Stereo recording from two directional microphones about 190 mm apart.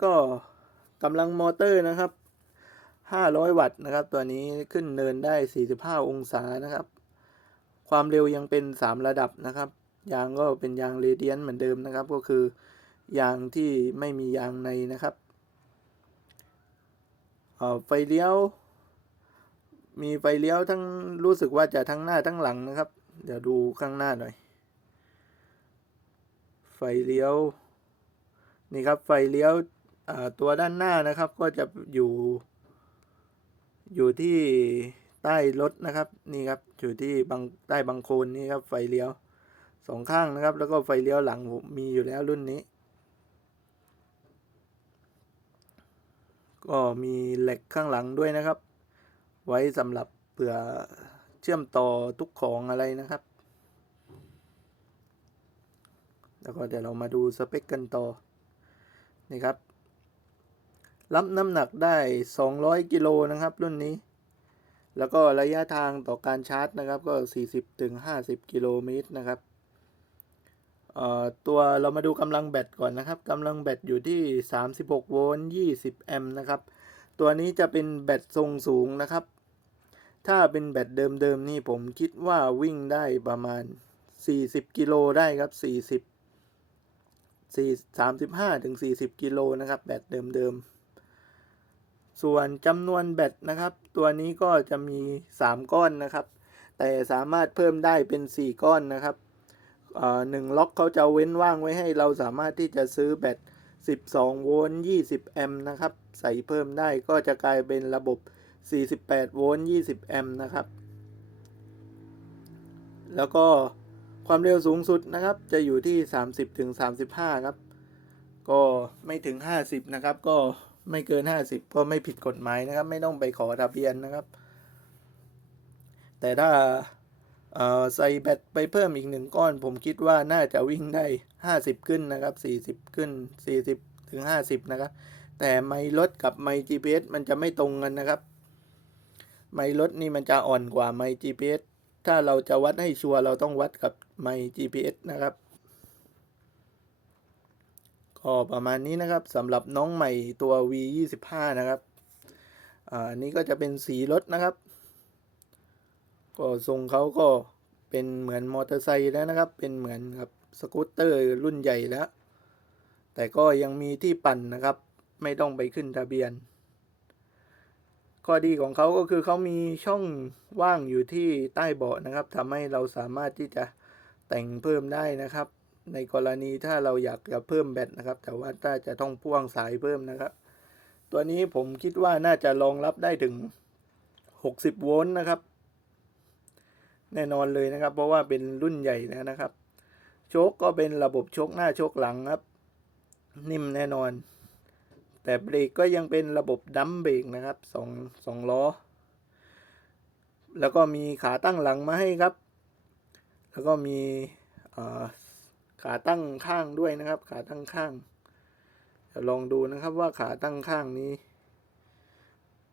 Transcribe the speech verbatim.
ก็กำลังมอเตอร์นะครับห้าร้อยวัตต์นะครับตัวนี้ขึ้นเนินได้สี่สิบห้าองศานะครับความเร็วยังเป็นสามระดับนะครับยางก็เป็นยางเรเดียนเหมือนเดิมนะครับก็คือยางที่ไม่มียางในนะครับไฟเลี้ยวมีไฟเลี้ยวทั้งรู้สึกว่าจะทั้งหน้าทั้งหลังนะครับเดี๋ยวดูข้างหน้าหน่อยไฟเลี้ยวนี่ครับไฟเลี้ยวตัวด้านหน้านะครับก็จะอยู่อยู่ที่ใต้รถนะครับนี่ครับอยู่ที่บังใต้บังโคลนนี่ครับไฟเลี้ยวสองข้างนะครับแล้วก็ไฟเลี้ยวหลังผมมีอยู่แล้วรุ่นนี้ก็มีเหล็กข้างหลังด้วยนะครับไว้สำหรับเผื่อเชื่อมต่อทุกของอะไรนะครับแล้วก็เดี๋ยวเรามาดูสเปคกันต่อนี่ครับรับน้ำหนักได้สองร้อยกิโลนะครับรุ่นนี้แล้วก็ระยะทางต่อการชาร์จนะครับก็สี่สิบถึงห้าสิบกิโลเมตรนะครับเอ่อตัวเรามาดูกำลังแบตก่อนนะครับกำลังแบตอยู่ที่สามสิบหกโวลต์ยี่สิบแอมป์นะครับตัวนี้จะเป็นแบตทรงสูงนะครับถ้าเป็นแบตเดิมๆนี่ผมคิดว่าวิ่งได้ประมาณสี่สิบกิโลได้ครับสี่สิบ สามสิบห้าถึงสี่สิบกิโลนะครับแบตเดิมๆส่วนจำนวนแบตนะครับตัวนี้ก็จะมีสามก้อนนะครับแต่สามารถเพิ่มได้เป็นสี่ก้อนนะครับหนึ่งล็อกเขาจะเว้นว่างไว้ให้เราสามารถที่จะซื้อแบตสิบสองโวลต์ยี่สิบแอมป์นะครับใส่เพิ่มได้ก็จะกลายเป็นระบบสี่สิบแปดโวลต์ยี่สิบแอมป์นะครับแล้วก็ความเร็วสูงสุดนะครับจะอยู่ที่สามสิบถึงสามสิบห้าครับก็ไม่ถึงห้าสิบนะครับก็ไม่เกินห้าสิบก็ไม่ผิดกฎหมายนะครับไม่ต้องไปขอทะเบียนนะครับแต่ถ้าใส่แบตไปเพิ่มอีกหนึ่งก้อนผมคิดว่าน่าจะวิ่งได้ห้าสิบขึ้นนะครับสี่สิบขึ้นสี่สิบถึงห้าสิบนะครับแต่ไมล์รถกับไมล์ จี พี เอส มันจะไม่ตรงกันนะครับไมล์รถนี่มันจะอ่อนกว่าไมล์ จี พี เอส ถ้าเราจะวัดให้ชัวร์เราต้องวัดกับไมล์ จี พี เอส นะครับก็ประมาณนี้นะครับสำหรับน้องใหม่ตัว วี ยี่สิบห้า นะครับอ่านี่ก็จะเป็นสีรถนะครับก็ทรงเขาก็เป็นเหมือนมอเตอร์ไซค์แล้วนะครับเป็นเหมือนกับสกูตเตอร์รุ่นใหญ่แล้วแต่ก็ยังมีที่ปั่นนะครับไม่ต้องไปขึ้นทะเบียนข้อดีของเขาก็คือเขามีช่องว่างอยู่ที่ใต้เบาะนะครับทำให้เราสามารถที่จะแต่งเพิ่มได้นะครับในกรณีถ้าเราอยากจะเพิ่มแบตนะครับแต่ว่าถ้าจะต้องพ่วงสายเพิ่มนะครับตัวนี้ผมคิดว่าน่าจะรองรับได้ถึงหกสิบโวลต์นะครับแน่นอนเลยนะครับเพราะว่าเป็นรุ่นใหญ่แล้วนะครับโชคก็เป็นระบบโชคหน้าโชคหลังครับนิ่มแน่นอนแต่เบรกก็ยังเป็นระบบดัมเบรกนะครับสอง สองล้อแล้วก็มีขาตั้งหลังมาให้ครับแล้วก็มีขาตั้งข้างด้วยนะครับขาตั้งข้างจะลองดูนะครับว่าขาตั้งข้างนี้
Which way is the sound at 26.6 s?
15° right (ahead or behind).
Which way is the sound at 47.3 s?
15° right (ahead or behind).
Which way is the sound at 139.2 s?
20° right (ahead or behind).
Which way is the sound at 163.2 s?
20° right (ahead or behind).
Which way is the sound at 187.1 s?
10° right (ahead or behind).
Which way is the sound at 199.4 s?
10° right (ahead or behind).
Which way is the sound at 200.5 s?
10° right (ahead or behind).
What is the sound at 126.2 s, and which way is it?
Speech, 20° right (ahead or behind).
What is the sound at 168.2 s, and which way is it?
Speech, 10° right (ahead or behind).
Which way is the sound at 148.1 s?
20° right (ahead or behind).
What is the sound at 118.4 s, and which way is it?
Speech, 20° right (ahead or behind).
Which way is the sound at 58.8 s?
15° right (ahead or behind).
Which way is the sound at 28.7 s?
10° right (ahead or behind).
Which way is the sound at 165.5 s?
10° right (ahead or behind).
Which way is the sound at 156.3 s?
20° right (ahead or behind).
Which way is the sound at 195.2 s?
10° right (ahead or behind).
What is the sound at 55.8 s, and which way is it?
Speech, 15° right (ahead or behind).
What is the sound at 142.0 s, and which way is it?
Speech, 25° right (ahead or behind).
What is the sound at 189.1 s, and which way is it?
Speech, 10° right (ahead or behind).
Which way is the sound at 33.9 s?
10° right (ahead or behind).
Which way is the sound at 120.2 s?
30° right (ahead or behind).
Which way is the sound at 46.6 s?
10° right (ahead or behind).